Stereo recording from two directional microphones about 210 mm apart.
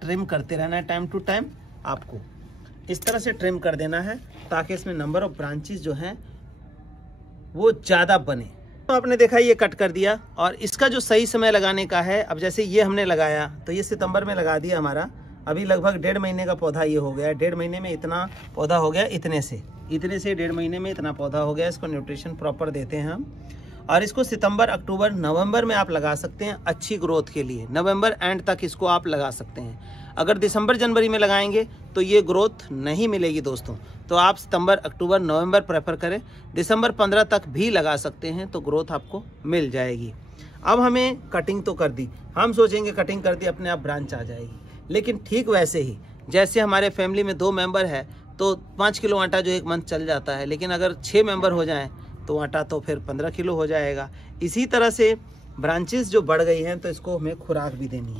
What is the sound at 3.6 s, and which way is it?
A man's voice, centre (ahead or behind).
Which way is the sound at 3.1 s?
15° right (ahead or behind).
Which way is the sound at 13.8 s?
20° right (ahead or behind).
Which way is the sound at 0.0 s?
20° right (ahead or behind).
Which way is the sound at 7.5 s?
Centre (ahead or behind).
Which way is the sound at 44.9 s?
15° right (ahead or behind).